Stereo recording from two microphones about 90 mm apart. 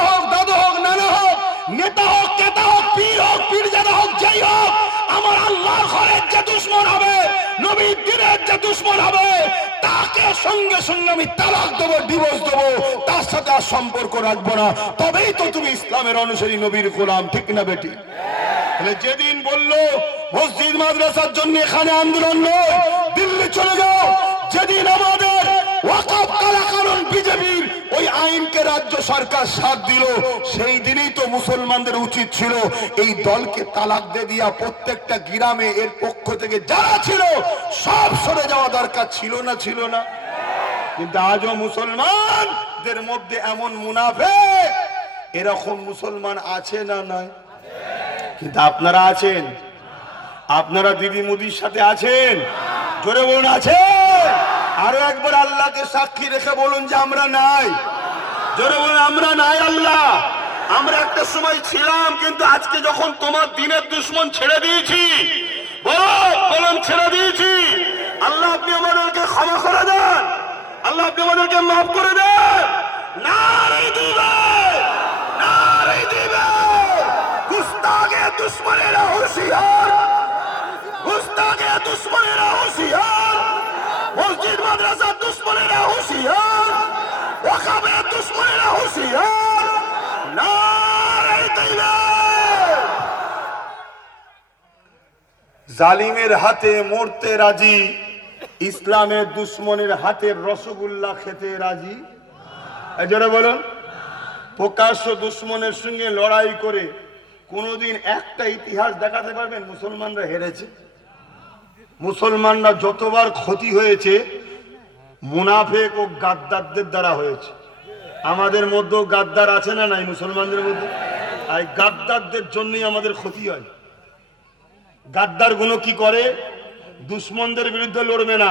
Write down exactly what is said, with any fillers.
হোক, দাদু হোক, নানা হোক, নেতা হোক, কেতা হোক, পীর হোক, পীরজাদা হোক, যেই হোক, আমার আল্লাহর ঘরের যে দুশমন হবে, নবীর দ্বীনের যে দুশমন হবে, তাকে সঙ্গে সঙ্গে আমি তালাক দেবো, ডিভোর্স দেবো, তার সাথে আর সম্পর্ক রাখবো না। তবেই তো তুমি ইসলামের অনুসারী, নবীর গোলাম, ঠিক না বেটি? তাহলে যেদিন বললো মসজিদ মাদ্রাসার জন্য এখানে আন্দোলন নয়, দিল্লি চলে যাও, যেদিন আমাদের ওয়াকফ কালাকানুন বিজেপির ওই আইনকে রাজ্য সরকার সাথ দিল, সেই দিনই তো মুসলমানদের উচিত ছিল এই দলকে তালাক দিয়ে দিয়া প্রত্যেকটা গ্রামে এর পক্ষ থেকে যারা ছিল সব সরে যাওয়া দরকার ছিল না? ছিল না? কিন্তু আজও মুসলমানদের মধ্যে এমন মুনাফিক, এরকম মুসলমান আছে না? নয়? কিন্তু আপনারা আছেন? আপনারা দিদি মুদির সাথে আছেন? জোরে বলুন আছেন? আরো একবার আল্লাহকে সাক্ষী রেখে বলুন যে আমরা নাই। জোরে বলুন আমরা নাই। আল্লাহ, আমরা একটা সময় ছিলাম, কিন্তু আজকে যখন তোমার দিনের দুশমন ছেড়ে দিয়েছি, বলুন ছেড়ে দিয়েছি, আল্লাহ আপনি আমাদেরকে ক্ষমা করে দেন, আল্লাহ আপনি আমাদেরকে মাফ করে দেন। নারে দিবে, নারে দিবে, গুস্তাগে দুশমনেরা হুঁশিয়ার, গুস্তাগে দুশমনেরা হুঁশিয়ার, মসজিদ মাদ্রাসার দুশমনেরা হুঁশিয়ার, ওয়াকফের দুশমনেরা হুঁশিয়ার। নারে দিবে। জালিমের হাতে মরতে রাজি, ইসলামের দুশমনের হাতের রসগোল্লা খেতে রাজি। এজন্য বলুন, প্রকাশ্য দুশমনের সঙ্গে লড়াই করে কোনদিন একটা ইতিহাস দেখাতে পারবেন মুসলমানরা হেরেছে? মুসলমানরা যতবার ক্ষতি হয়েছে মুনাফিক ও গাদ্দারদের দ্বারা হয়েছে। আমাদের মধ্যে গাদ্দার আছে না নাই? মুসলমানদের মধ্যে এই গাদ্দারদের জন্যই আমাদের ক্ষতি হয়। গাদ্দার গুলো কি করে? দুশমনদের বিরুদ্ধে লড়বে না,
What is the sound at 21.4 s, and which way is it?
Music, 60° left (ahead or behind).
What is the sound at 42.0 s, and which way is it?
Speech, 65° left (ahead or behind).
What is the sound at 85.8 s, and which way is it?
Music, 30° left (ahead or behind).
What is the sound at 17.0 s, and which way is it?
A man's voice, 65° left (ahead or behind).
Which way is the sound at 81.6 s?
30° left (ahead or behind).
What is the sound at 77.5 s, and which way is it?
Speech, 30° left (ahead or behind).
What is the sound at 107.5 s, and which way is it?
A man's voice, 55° left (ahead or behind).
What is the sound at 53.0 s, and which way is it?
A man's voice, 45° left (ahead or behind).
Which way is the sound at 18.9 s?
65° left (ahead or behind).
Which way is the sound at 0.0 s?
60° left (ahead or behind).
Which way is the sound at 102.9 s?
55° left (ahead or behind).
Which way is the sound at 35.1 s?
60° left (ahead or behind).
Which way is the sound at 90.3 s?
35° left (ahead or behind).